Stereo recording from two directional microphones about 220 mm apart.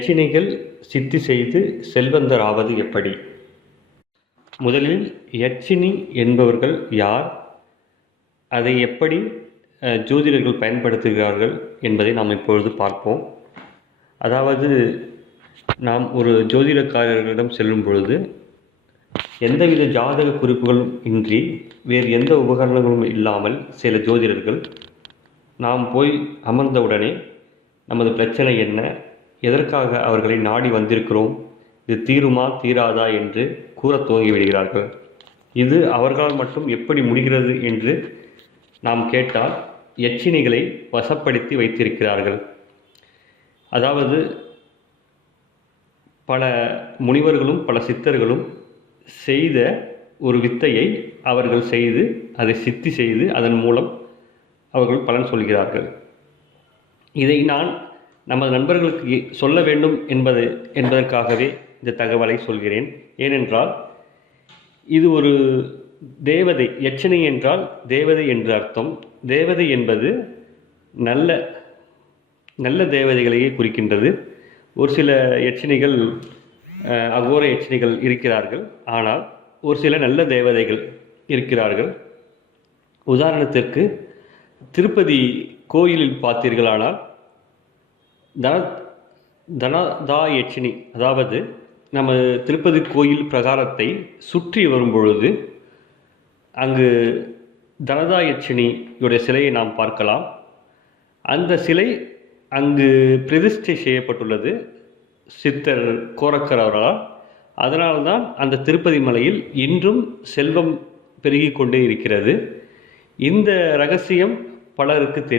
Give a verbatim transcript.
யட்சினிகள் சித்தி செய்து செல்வந்தர் ஆவது எப்படி? முதலில் யட்சினி என்பவர்கள் யார், அதை எப்படி ஜோதிடர்கள் பயன்படுத்துகிறார்கள் என்பதை நாம் இப்பொழுது பார்ப்போம். அதாவது நாம் ஒரு ஜோதிடக்காரர்களிடம் செல்லும் பொழுது எந்தவித ஜாதக குறிப்புகளும் இன்றி வேறு எந்த உபகரணங்களும் இல்லாமல் சில ஜோதிடர்கள் நாம் போய் அமர்ந்தவுடனே நமது பிரச்சனை என்ன, எதற்காக அவர்களை நாடி வந்திருக்கிறோம், இது தீருமா தீராதா என்று கூற துவங்கிவிடுகிறார்கள். இது அவர்களால் மட்டும் எப்படி முடிகிறது என்று நாம் கேட்டால் யட்சினிகளை வசப்படுத்தி வைத்திருக்கிறார்கள். அதாவது பல முனிவர்களும் பல சித்தர்களும் செய்த ஒரு வித்தையை அவர்கள் செய்து அதை சித்தி செய்து அதன் மூலம் அவர்கள் பலன் சொல்கிறார்கள். இதை நான் நமது நண்பர்களுக்கு சொல்ல வேண்டும் என்பது என்பதற்காகவே இந்த தகவலை சொல்கிறேன். ஏனென்றால் இது ஒரு தேவதை, யட்சினி என்றால் தேவதை என்று அர்த்தம். தேவதை என்பது நல்ல நல்ல தேவதைகளையே குறிக்கின்றது. ஒரு சில யட்சினிகள் அகோர யட்சினிகள் இருக்கிறார்கள், ஆனால் ஒரு சில நல்ல தேவதைகள் இருக்கிறார்கள். உதாரணத்திற்கு திருப்பதி கோயிலில் பார்த்தீர்களானால் தன தனதா யட்சினி, அதாவது நம்ம திருப்பதி கோயில் பிரகாரத்தை சுற்றி வரும்பொழுது அங்கு தனதா யட்சினியுடைய சிலையை நாம் பார்க்கலாம். அந்த சிலை அங்கு பிரதிஷ்டை செய்யப்பட்டுள்ளது சித்தர் கோரக்கர் அவர்களால். அதனால்தான் அந்த திருப்பதி மலையில் இன்றும் செல்வம் பெருகி கொண்டே இருக்கிறது. இந்த ரகசியம் பலருக்கு தெரியும்.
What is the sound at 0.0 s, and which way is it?
A man's voice, 25° left (ahead or behind).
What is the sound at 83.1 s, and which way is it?
A man's voice, 30° left (ahead or behind).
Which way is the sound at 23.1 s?
30° left (ahead or behind).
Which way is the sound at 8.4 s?
30° left (ahead or behind).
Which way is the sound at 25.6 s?
35° left (ahead or behind).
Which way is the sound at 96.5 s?
40° left (ahead or behind).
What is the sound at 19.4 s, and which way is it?
A man's voice, 30° left (ahead or behind).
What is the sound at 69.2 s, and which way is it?
A man's voice, 35° left (ahead or behind).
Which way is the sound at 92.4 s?
35° left (ahead or behind).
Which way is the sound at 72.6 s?
35° left (ahead or behind).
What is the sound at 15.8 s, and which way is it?
A man's voice, 60° left (ahead or behind).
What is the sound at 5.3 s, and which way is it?
Speech, 35° left (ahead or behind).